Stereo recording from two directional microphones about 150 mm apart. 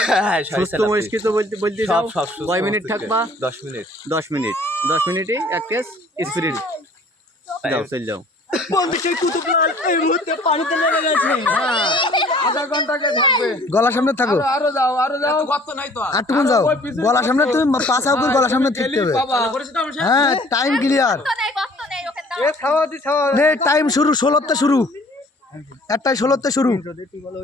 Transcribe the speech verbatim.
সুস্থ মহিষকে তো বলতে বলতে সব সব কয় মিনিট থাকবা? দশ মিনিট। দশ মিনিট দশ মিনিটে এক কেস স্পিরিট যাও, চল যাও। বন্ধুদের কুতুবলাল এই মুহূর্তে পানিতে লেগে গেছে। হ্যাঁ আধা ঘন্টা কে থাকবে? গলার সামনে থাকো। আরো যাও আরো যাও, এত কত নাই তো আর তুমি যাও গলার সামনে, তুমি পাঁচ আগুর গলার সামনে থাকতে হবে। হ্যাঁ টাইম ক্লিয়ার। এ খাওয়া দি খাওয়া নে, টাইম শুরু ষোলোতে শুরু, একটাই ষোলোতে শুরু।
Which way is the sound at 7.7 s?
15° right (ahead or behind).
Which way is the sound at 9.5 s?
85° left.